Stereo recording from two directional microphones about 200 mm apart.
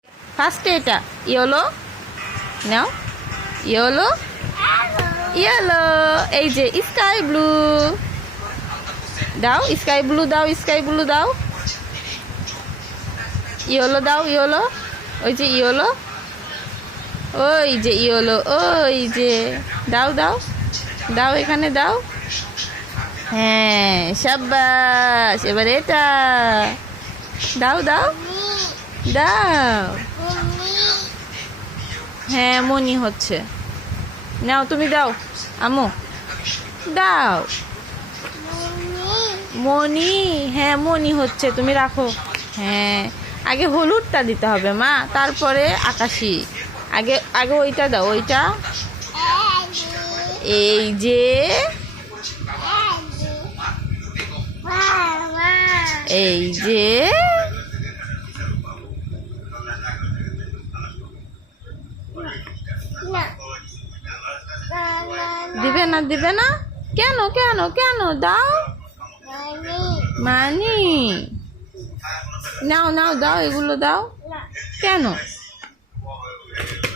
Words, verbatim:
ফার্স্টে এটা ইয়েলো নাও, yellow yellow, এই যে স্কাই ব্লু দাও, স্কাই ব্লু দাও, স্কাই ব্লু দাও, ইয়েলো দাও, ইয়েলো, ওই যে ইয়েলো, ওই যে ইয়েলো, ওই যে দাও দাও দাও, এখানে দাও, হ্যাঁ শাবাশ। এবার এটা দাও দাও দাও, হ্যাঁ মনি হচ্ছে, নাও তুমি দাও আমু, দাও মনি, হ্যাঁ মনি হচ্ছে, তুমি রাখো। হ্যাঁ আগে হলুদটা দিতে হবে মা, তারপরে আকাশি, আগে আগে ওইটা দাও, ওইটা, এই যে এই যে দিবে না, দিবে না কেন কেন কেন, দাও মানি, নাও নাও দাও, এগুলো দাও, কেন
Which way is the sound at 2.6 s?
Centre (ahead or behind).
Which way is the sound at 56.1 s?
10° right (ahead or behind).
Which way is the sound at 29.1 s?
Centre (ahead or behind).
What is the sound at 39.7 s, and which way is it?
A woman's voice, centre (ahead or behind).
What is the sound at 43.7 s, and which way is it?
A woman's voice, 10° left (ahead or behind).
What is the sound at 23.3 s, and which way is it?
A woman's voice, 5° right (ahead or behind).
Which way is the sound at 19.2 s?
5° right (ahead or behind).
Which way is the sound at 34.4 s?
Centre (ahead or behind).